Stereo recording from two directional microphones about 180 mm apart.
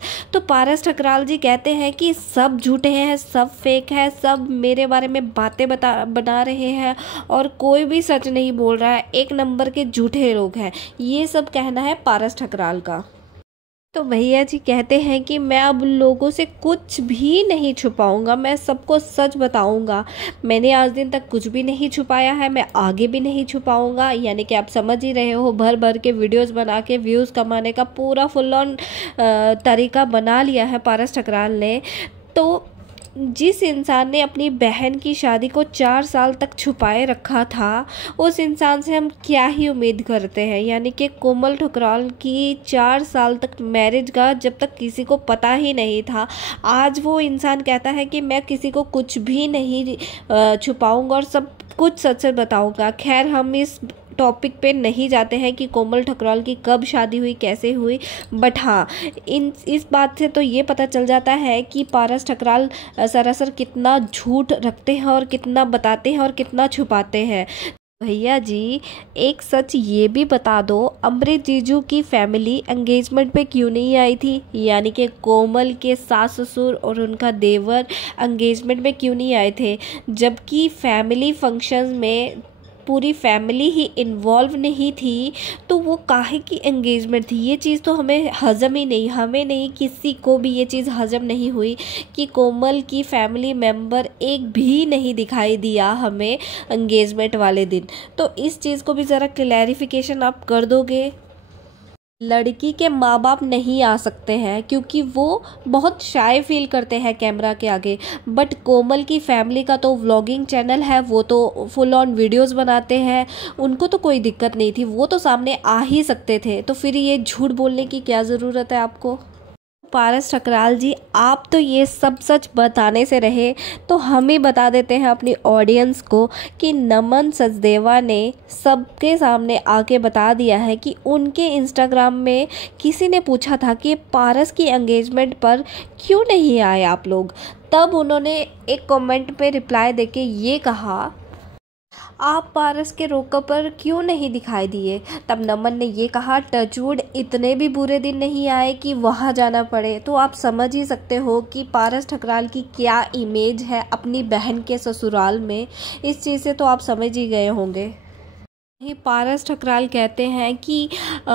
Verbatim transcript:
तो पारस ठकराल जी कहते हैं कि सब झूठे हैं, सब फेक है, सब मेरे बारे में बातें बता बना रहे हैं और कोई भी सच नहीं बोल रहा है, एक नंबर के झूठे लोग हैं। ये सब कहना है पारस ठकराल का। तो भैया जी कहते हैं कि मैं अब लोगों से कुछ भी नहीं छुपाऊंगा, मैं सबको सच बताऊंगा। मैंने आज दिन तक कुछ भी नहीं छुपाया है, मैं आगे भी नहीं छुपाऊंगा। यानी कि आप समझ ही रहे हो, भर भर के वीडियोस बना के व्यूज़ कमाने का पूरा फुल ऑन तरीका बना लिया है पारस ठकराल ने। तो जिस इंसान ने अपनी बहन की शादी को चार साल तक छुपाए रखा था, उस इंसान से हम क्या ही उम्मीद करते हैं। यानी कि कोमल ठकराल की चार साल तक मैरिज का जब तक किसी को पता ही नहीं था, आज वो इंसान कहता है कि मैं किसी को कुछ भी नहीं छुपाऊंगा और सब कुछ सच सच बताऊंगा। खैर, हम इस टॉपिक पे नहीं जाते हैं कि कोमल ठकराल की कब शादी हुई, कैसे हुई, बट हाँ, इन इस बात से तो ये पता चल जाता है कि पारस ठकराल सरासर कितना झूठ रखते हैं और कितना बताते हैं और कितना छुपाते हैं। भैया जी एक सच ये भी बता दो, अमृत जीजू की फैमिली एंगेजमेंट पे क्यों नहीं आई थी? यानी कि कोमल के सास ससुर और उनका देवर एंगेजमेंट में क्यों नहीं आए थे? जबकि फैमिली फंक्शंस में पूरी फैमिली ही इन्वॉल्व नहीं थी, तो वो काहे की एंगेजमेंट थी? ये चीज़ तो हमें हजम ही नहीं, हमें नहीं, किसी को भी ये चीज़ हजम नहीं हुई कि कोमल की फैमिली मेंबर एक भी नहीं दिखाई दिया हमें एंगेजमेंट वाले दिन। तो इस चीज़ को भी ज़रा क्लैरिफिकेशन आप कर दोगे। लड़की के माँ बाप नहीं आ सकते हैं क्योंकि वो बहुत शाय फील करते हैं कैमरा के आगे, बट कोमल की फैमिली का तो व्लॉगिंग चैनल है, वो तो फुल ऑन वीडियोस बनाते हैं, उनको तो कोई दिक्कत नहीं थी, वो तो सामने आ ही सकते थे। तो फिर ये झूठ बोलने की क्या ज़रूरत है आपको? पारस ठकराल जी, आप तो ये सब सच बताने से रहे, तो हम ही बता देते हैं अपनी ऑडियंस को कि नमन सचदेवा ने सबके सामने आके बता दिया है कि उनके इंस्टाग्राम में किसी ने पूछा था कि पारस की एंगेजमेंट पर क्यों नहीं आए आप लोग। तब उन्होंने एक कमेंट पे रिप्लाई देके ये कहा, आप पारस के रोका पर क्यों नहीं दिखाई दिए? तब नमन ने ये कहा, टचवुड इतने भी बुरे दिन नहीं आए कि वहाँ जाना पड़े। तो आप समझ ही सकते हो कि पारस ठकराल की क्या इमेज है अपनी बहन के ससुराल में। इस चीज़ से तो आप समझ ही गए होंगे। पारस ठकराल कहते हैं कि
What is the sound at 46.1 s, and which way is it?
A woman's voice, 40° right (ahead or behind).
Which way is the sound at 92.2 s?
35° right (ahead or behind).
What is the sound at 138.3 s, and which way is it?
A woman's voice, 15° right (ahead or behind).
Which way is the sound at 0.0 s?
45° right (ahead or behind).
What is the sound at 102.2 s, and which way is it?
A woman's voice, 30° right (ahead or behind).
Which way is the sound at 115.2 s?
35° right (ahead or behind).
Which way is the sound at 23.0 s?
40° right (ahead or behind).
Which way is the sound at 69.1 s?
40° right (ahead or behind).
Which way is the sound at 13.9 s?
45° right (ahead or behind).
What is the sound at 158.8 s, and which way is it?
Speech, 35° right (ahead or behind).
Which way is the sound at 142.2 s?
15° right (ahead or behind).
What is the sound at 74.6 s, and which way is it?
A woman's voice, 35° right (ahead or behind).